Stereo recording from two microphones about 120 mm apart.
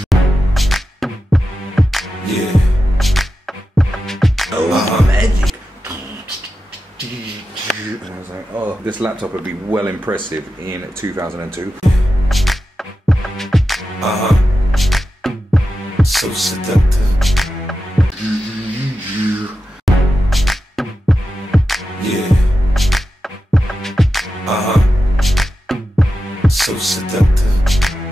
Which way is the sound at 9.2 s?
15° right (ahead or behind).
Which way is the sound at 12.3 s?
Centre (ahead or behind).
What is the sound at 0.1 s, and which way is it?
Music, centre (ahead or behind).